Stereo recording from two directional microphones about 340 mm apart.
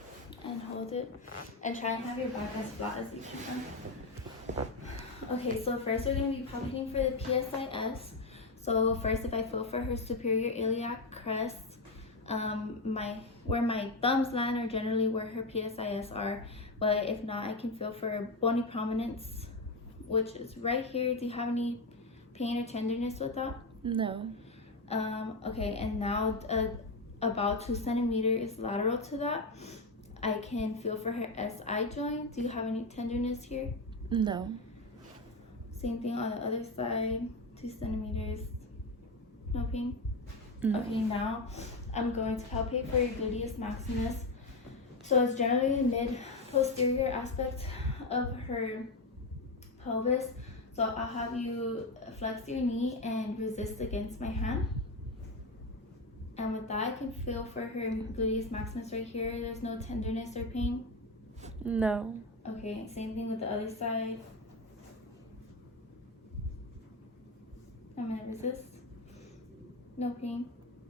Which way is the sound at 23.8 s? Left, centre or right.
Centre.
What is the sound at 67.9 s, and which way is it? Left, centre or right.
A woman's voice, centre.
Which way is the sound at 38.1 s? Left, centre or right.
Centre.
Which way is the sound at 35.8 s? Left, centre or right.
Centre.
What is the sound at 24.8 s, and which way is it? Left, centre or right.
A woman's voice, centre.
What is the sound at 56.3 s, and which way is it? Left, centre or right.
A woman's voice, centre.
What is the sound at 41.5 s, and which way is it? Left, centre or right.
A woman's voice, centre.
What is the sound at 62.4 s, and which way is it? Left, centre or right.
A woman's voice, centre.